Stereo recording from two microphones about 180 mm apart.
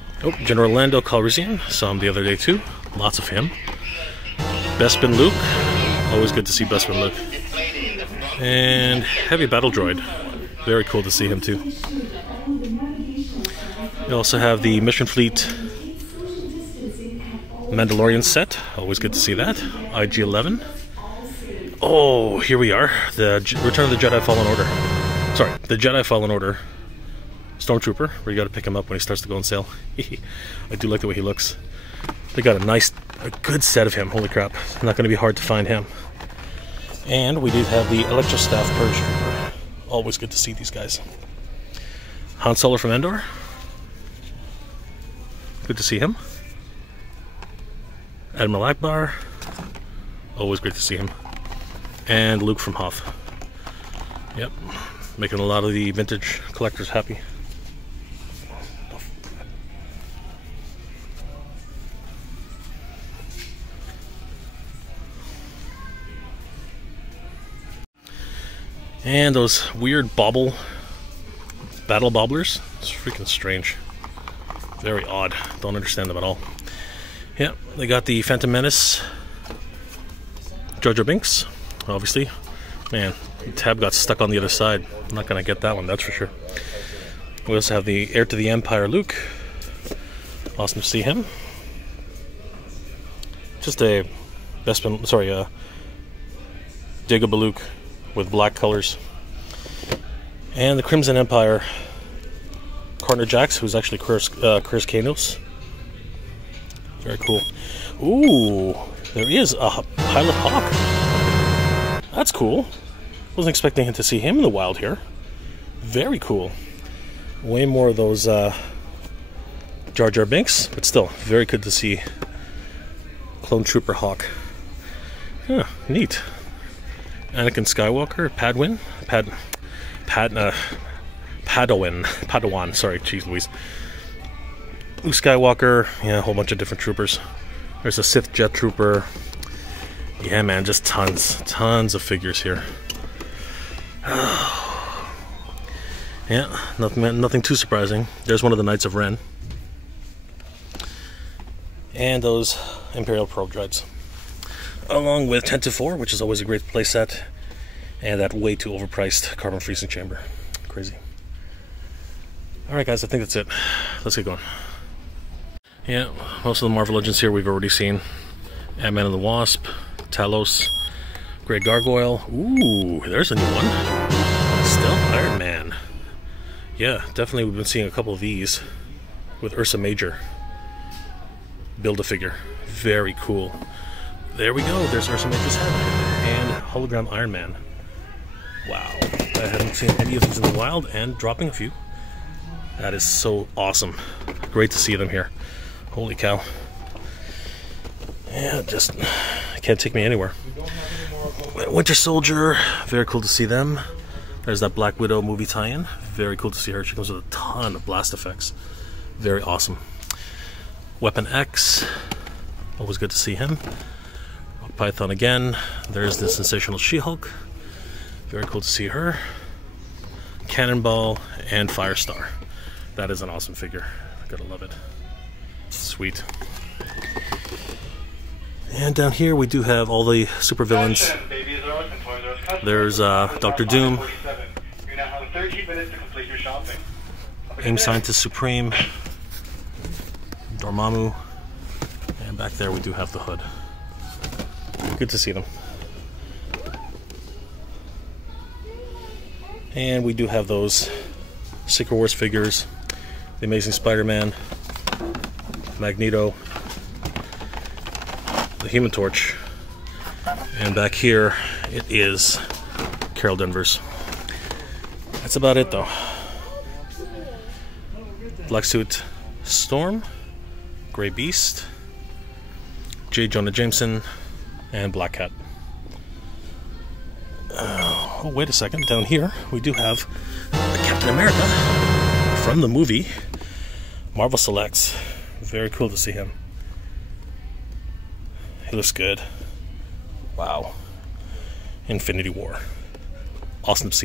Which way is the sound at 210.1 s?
Centre (ahead or behind).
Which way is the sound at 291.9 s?
Centre (ahead or behind).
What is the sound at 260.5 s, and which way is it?
Speech, centre (ahead or behind).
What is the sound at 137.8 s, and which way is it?
Speech, 10° right (ahead or behind).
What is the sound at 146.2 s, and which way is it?
Speech, 5° right (ahead or behind).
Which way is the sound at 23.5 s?
Centre (ahead or behind).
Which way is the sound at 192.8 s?
5° left (ahead or behind).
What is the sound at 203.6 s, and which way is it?
Speech, 15° right (ahead or behind).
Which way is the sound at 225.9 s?
Centre (ahead or behind).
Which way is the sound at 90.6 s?
5° right (ahead or behind).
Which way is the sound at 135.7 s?
15° left (ahead or behind).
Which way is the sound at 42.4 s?
5° right (ahead or behind).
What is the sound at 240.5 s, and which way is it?
Speech, 15° left (ahead or behind).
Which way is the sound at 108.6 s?
5° left (ahead or behind).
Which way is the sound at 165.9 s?
Centre (ahead or behind).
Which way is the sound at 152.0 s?
5° left (ahead or behind).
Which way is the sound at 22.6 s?
10° left (ahead or behind).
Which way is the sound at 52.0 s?
5° right (ahead or behind).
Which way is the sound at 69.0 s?
5° left (ahead or behind).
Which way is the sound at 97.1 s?
5° left (ahead or behind).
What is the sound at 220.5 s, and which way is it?
Speech, 5° left (ahead or behind).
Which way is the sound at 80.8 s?
Centre (ahead or behind).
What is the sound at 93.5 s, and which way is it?
Speech, 5° left (ahead or behind).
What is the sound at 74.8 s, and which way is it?
Speech, 5° left (ahead or behind).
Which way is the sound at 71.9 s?
Centre (ahead or behind).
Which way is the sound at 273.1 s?
Centre (ahead or behind).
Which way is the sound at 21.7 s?
10° right (ahead or behind).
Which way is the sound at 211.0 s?
Centre (ahead or behind).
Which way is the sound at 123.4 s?
10° left (ahead or behind).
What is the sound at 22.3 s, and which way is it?
Speech, 5° left (ahead or behind).